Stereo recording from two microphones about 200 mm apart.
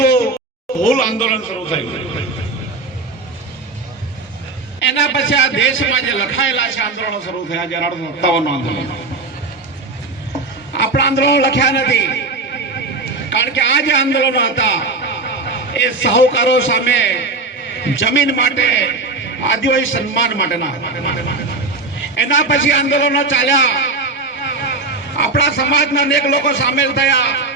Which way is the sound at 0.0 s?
50° left (ahead or behind).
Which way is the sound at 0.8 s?
40° left (ahead or behind).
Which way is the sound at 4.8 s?
65° left (ahead or behind).